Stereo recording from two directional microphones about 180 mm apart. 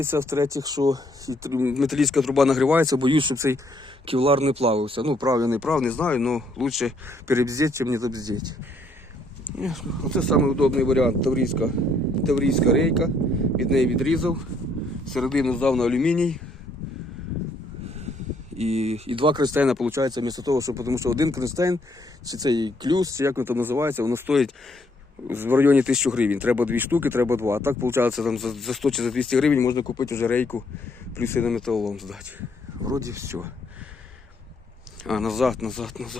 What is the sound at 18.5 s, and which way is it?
Speech, 35° right (ahead or behind).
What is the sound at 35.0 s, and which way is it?
Speech, centre (ahead or behind).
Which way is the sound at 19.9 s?
20° right (ahead or behind).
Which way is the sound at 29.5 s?
20° left (ahead or behind).